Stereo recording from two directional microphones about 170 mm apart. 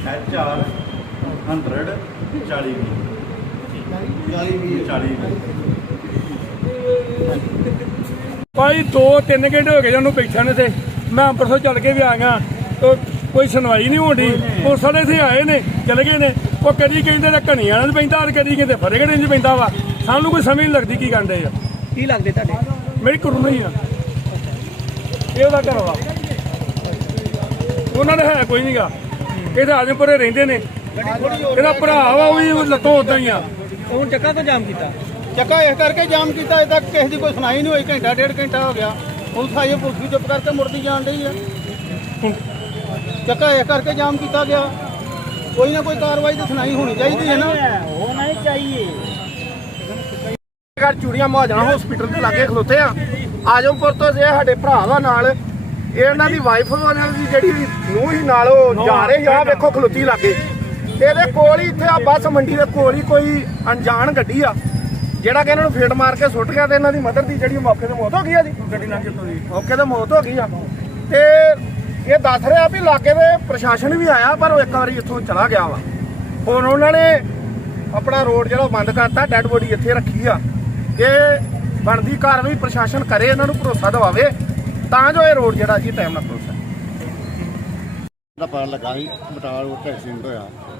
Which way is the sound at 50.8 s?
10° left (ahead or behind).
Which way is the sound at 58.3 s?
Centre (ahead or behind).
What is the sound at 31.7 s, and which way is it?
Speech, 35° left (ahead or behind).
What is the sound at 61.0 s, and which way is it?
Speech, 10° left (ahead or behind).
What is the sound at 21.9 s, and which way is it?
Speech, 70° left (ahead or behind).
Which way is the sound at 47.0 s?
35° right (ahead or behind).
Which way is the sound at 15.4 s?
30° left (ahead or behind).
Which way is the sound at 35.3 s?
40° left (ahead or behind).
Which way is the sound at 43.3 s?
35° left (ahead or behind).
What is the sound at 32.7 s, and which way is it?
Speech, 25° left (ahead or behind).